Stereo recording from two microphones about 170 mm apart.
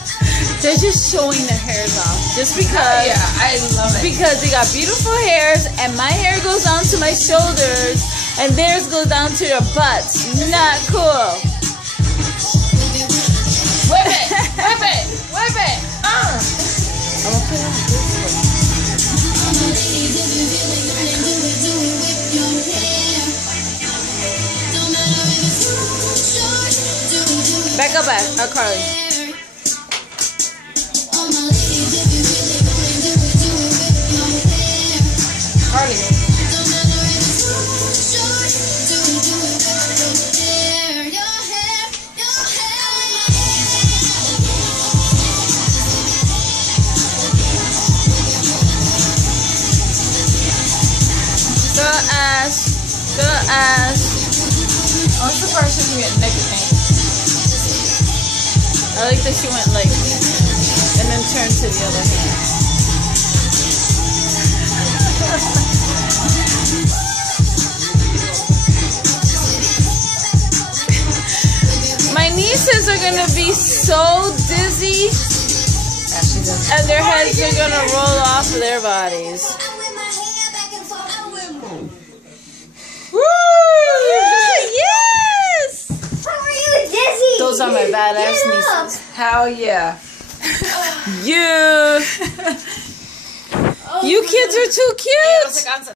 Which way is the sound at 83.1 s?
5° left (ahead or behind).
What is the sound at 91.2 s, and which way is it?
Speech, 5° right (ahead or behind).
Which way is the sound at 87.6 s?
5° right (ahead or behind).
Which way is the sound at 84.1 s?
5° right (ahead or behind).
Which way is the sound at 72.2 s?
5° right (ahead or behind).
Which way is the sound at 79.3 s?
25° right (ahead or behind).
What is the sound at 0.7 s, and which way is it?
Speech, 5° right (ahead or behind).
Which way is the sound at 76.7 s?
5° right (ahead or behind).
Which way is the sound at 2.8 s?
Centre (ahead or behind).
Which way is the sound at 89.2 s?
5° left (ahead or behind).